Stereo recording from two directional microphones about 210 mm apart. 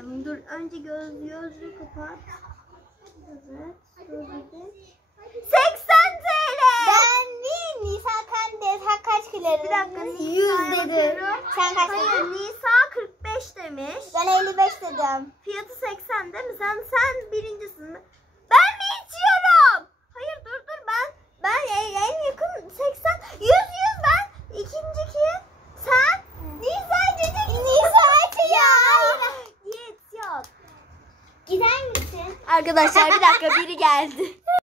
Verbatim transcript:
Dur önce göz gözlüğü kapat. Evet. Gözlüğü. seksen TL. Ben bir Nisa Kande kaç kilo? Bir dakika. yüz dedi. Sen kaç dedin? Nisa kırk beş demiş. Ben elli beş dedim. Fiyatı seksen değil mi? Sen sen birincisin. Ben mi içiyorum? Hayır dur dur ben ben en yakın seksen yüz yüz ben ikinci kim? Sen? Nisa çocuk. Nisa ya. Git yok. Gider misin? Arkadaşlar bir dakika biri geldi.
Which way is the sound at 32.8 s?
15° right (ahead or behind).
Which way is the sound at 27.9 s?
20° right (ahead or behind).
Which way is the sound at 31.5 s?
25° left (ahead or behind).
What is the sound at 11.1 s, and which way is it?
A child's voice, centre (ahead or behind).